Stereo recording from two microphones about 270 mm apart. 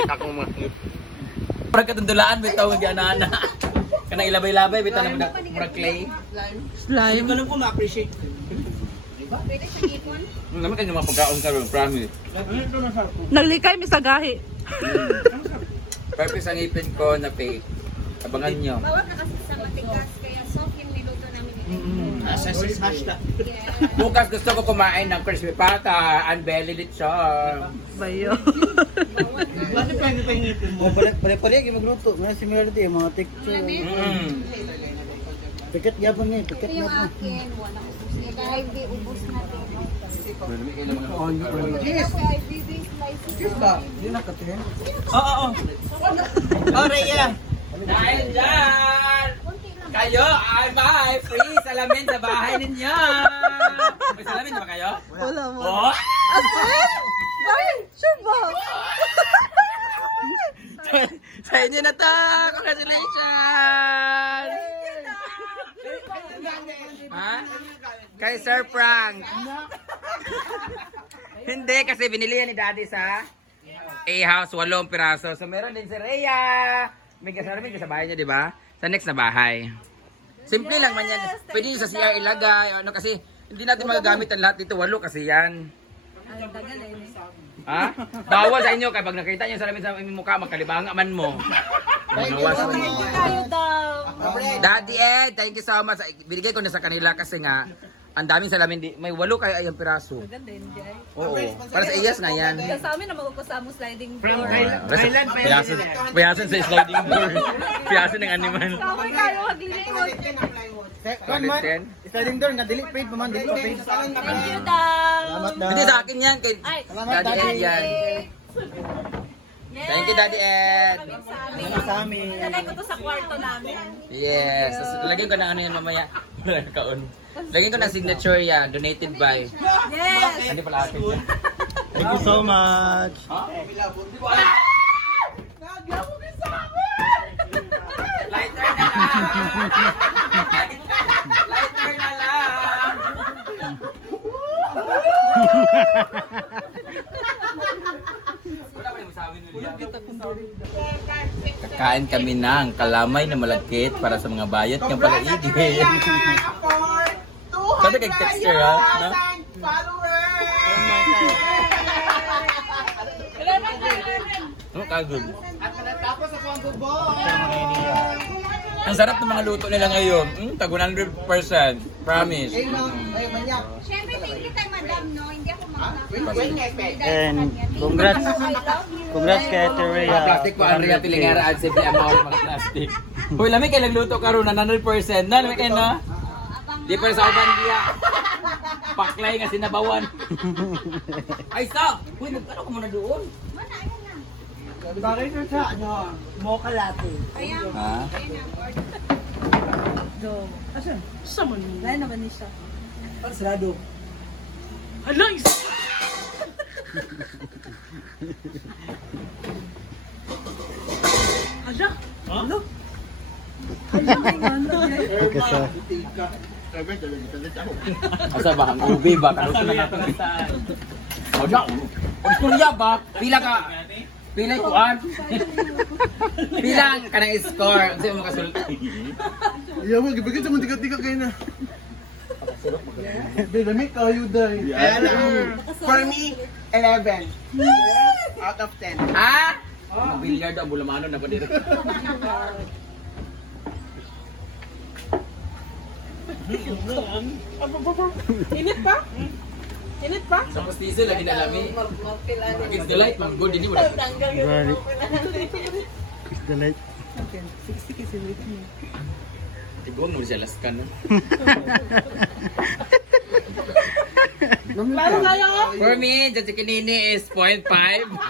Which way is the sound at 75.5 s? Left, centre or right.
Centre.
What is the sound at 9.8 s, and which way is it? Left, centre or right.
A man's voice, centre.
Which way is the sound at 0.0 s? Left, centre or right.
Centre.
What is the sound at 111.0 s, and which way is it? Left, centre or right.
Speech, centre.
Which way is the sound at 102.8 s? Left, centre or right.
Centre.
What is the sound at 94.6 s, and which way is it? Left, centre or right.
Speech, centre.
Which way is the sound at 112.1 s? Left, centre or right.
Centre.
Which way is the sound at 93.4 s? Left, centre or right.
Centre.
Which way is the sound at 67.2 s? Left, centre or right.
Centre.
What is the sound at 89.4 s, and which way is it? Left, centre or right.
Speech, centre.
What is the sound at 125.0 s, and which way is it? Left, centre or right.
Speech, centre.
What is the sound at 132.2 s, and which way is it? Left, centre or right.
Speech, right.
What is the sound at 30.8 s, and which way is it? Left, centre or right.
A man's voice, left.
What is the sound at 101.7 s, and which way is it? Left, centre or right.
Speech, centre.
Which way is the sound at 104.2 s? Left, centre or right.
Right.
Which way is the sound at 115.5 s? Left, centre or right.
Centre.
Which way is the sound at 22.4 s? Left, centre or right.
Right.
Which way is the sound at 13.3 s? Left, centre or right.
Centre.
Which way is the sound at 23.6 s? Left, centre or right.
Right.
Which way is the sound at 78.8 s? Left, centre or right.
Centre.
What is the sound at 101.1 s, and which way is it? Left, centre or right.
A man's voice, right.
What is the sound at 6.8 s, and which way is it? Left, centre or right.
Speech, centre.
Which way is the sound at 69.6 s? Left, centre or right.
Centre.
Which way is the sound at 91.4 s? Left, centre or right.
Left.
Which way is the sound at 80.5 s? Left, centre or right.
Centre.